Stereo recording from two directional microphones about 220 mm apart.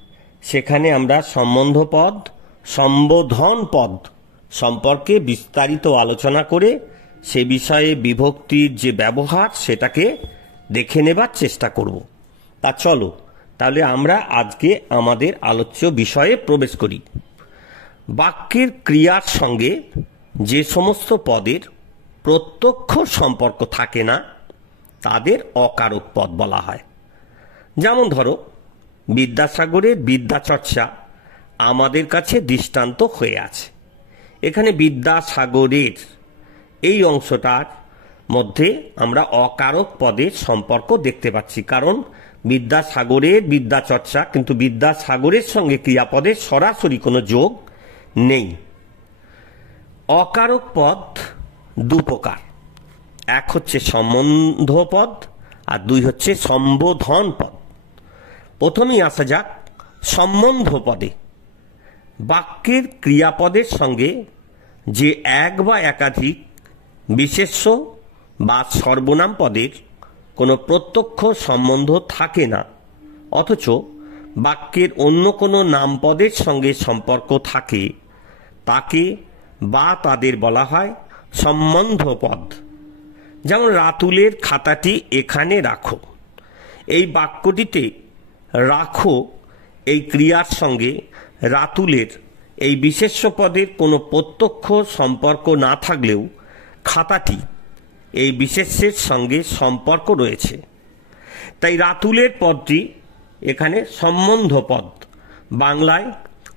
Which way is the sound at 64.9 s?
55° left (ahead or behind).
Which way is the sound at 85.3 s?
55° left (ahead or behind).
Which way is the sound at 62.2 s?
55° left (ahead or behind).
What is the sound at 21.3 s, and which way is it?
Speech, 50° left (ahead or behind).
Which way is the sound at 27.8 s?
45° left (ahead or behind).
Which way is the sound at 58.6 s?
50° left (ahead or behind).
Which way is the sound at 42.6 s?
45° left (ahead or behind).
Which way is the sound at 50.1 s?
50° left (ahead or behind).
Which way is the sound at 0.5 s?
45° left (ahead or behind).